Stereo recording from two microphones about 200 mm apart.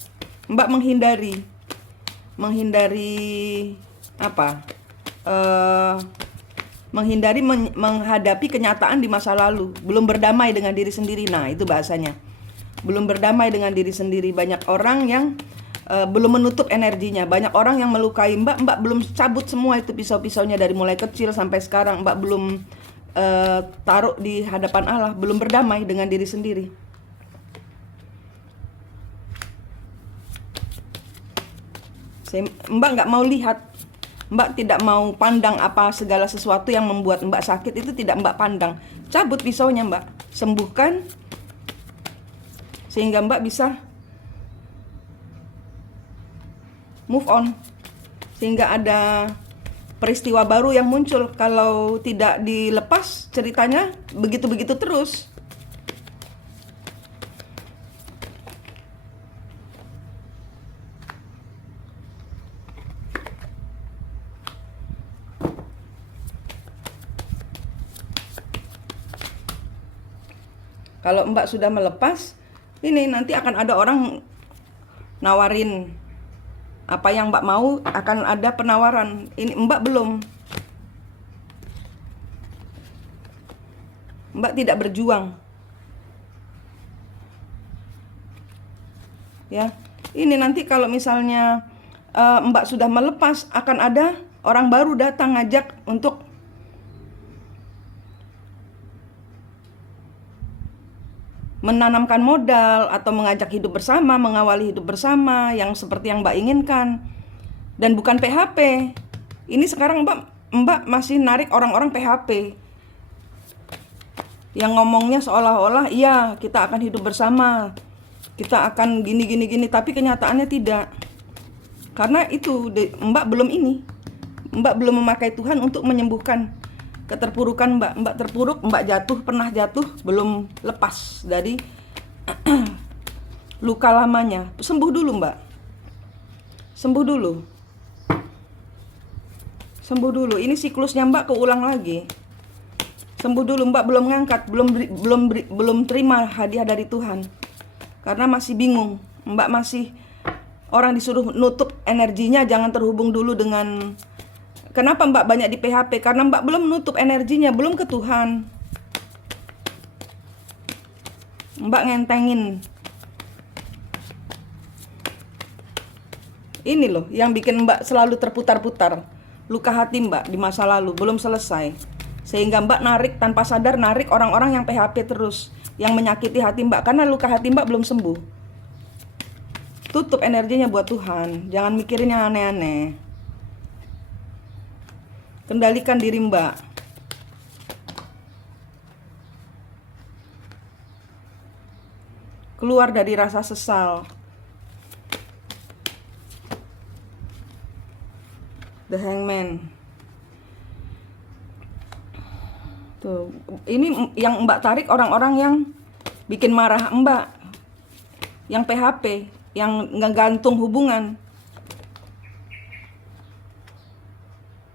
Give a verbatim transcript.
Mbak menghindari menghindari apa? Uh, menghindari men menghadapi kenyataan di masa lalu, belum berdamai dengan diri sendiri. Nah, itu bahasanya. Belum berdamai dengan diri sendiri. Banyak orang yang uh, belum menutup energinya. Banyak orang yang melukai Mbak. Mbak belum cabut semua itu pisau-pisaunya dari mulai kecil sampai sekarang. Mbak belum uh, taruh di hadapan Allah, belum berdamai dengan diri sendiri. Mbak nggak mau lihat, Mbak tidak mau pandang apa segala sesuatu yang membuat Mbak sakit itu tidak Mbak pandang. Cabut pisaunya Mbak, sembuhkan sehingga Mbak bisa move on, sehingga ada peristiwa baru yang muncul. Kalau tidak dilepas ceritanya begitu-begitu terus. Kalau Mbak sudah melepas, ini nanti akan ada orang nawarin apa yang Mbak mau, akan ada penawaran. Ini Mbak belum. Mbak tidak berjuang. Ya, ini nanti kalau misalnya uh, Mbak sudah melepas, akan ada orang baru datang ngajak untuk menanamkan modal atau mengajak hidup bersama, mengawali hidup bersama yang seperti yang Mbak inginkan. Dan bukan P H P. Ini sekarang Mbak Mbak masih narik orang-orang P H P. Yang ngomongnya seolah-olah iya, kita akan hidup bersama. Kita akan gini gini gini, tapi kenyataannya tidak. Karena itu Mbak belum ini. Mbak belum memakai Tuhan untuk menyembuhkan keterpurukan Mbak. Mbak terpuruk, Mbak jatuh, pernah jatuh, belum lepas dari luka lamanya. Sembuh dulu Mbak. Sembuh dulu. Sembuh dulu. Ini siklusnya Mbak keulang lagi. Sembuh dulu Mbak, belum ngangkat, belum belum belum terima hadiah dari Tuhan. Karena masih bingung. Mbak masih, orang disuruh nutup energinya, jangan terhubung dulu dengan. Kenapa Mbak banyak di P H P? Karena Mbak belum menutup energinya, belum ke Tuhan. Mbak ngentengin. Ini loh yang bikin Mbak selalu terputar-putar. Luka hati Mbak di masa lalu belum selesai. Sehingga Mbak narik, tanpa sadar narik orang-orang yang P H P terus, yang menyakiti hati Mbak. Karena luka hati Mbak belum sembuh. Tutup energinya buat Tuhan. Jangan mikirin yang aneh-aneh. Kendalikan diri Mbak. Keluar dari rasa sesal. The Hangman. Tuh, ini yang Mbak tarik orang-orang yang bikin marah Mbak. Yang P H P, yang ngegantung hubungan.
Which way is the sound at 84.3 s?
35° left (ahead or behind).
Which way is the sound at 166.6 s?
35° left (ahead or behind).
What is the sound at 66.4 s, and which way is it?
Shuffling cards, 25° left (ahead or behind).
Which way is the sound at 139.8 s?
35° left (ahead or behind).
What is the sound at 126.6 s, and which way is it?
Music, 10° left (ahead or behind).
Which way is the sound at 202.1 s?
30° left (ahead or behind).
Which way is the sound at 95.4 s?
35° left (ahead or behind).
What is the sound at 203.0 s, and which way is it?
Speech, 25° left (ahead or behind).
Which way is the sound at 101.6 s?
35° left (ahead or behind).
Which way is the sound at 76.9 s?
30° left (ahead or behind).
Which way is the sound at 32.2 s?
35° left (ahead or behind).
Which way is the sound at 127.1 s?
35° left (ahead or behind).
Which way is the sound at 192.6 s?
35° left (ahead or behind).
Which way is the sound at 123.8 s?
15° left (ahead or behind).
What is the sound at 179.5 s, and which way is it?
Speech, 35° left (ahead or behind).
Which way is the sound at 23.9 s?
35° left (ahead or behind).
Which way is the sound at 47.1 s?
40° left (ahead or behind).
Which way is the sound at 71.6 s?
45° left (ahead or behind).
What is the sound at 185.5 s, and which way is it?
Speech, 35° left (ahead or behind).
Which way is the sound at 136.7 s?
35° left (ahead or behind).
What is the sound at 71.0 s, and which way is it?
Speech, 45° left (ahead or behind).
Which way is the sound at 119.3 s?
35° left (ahead or behind).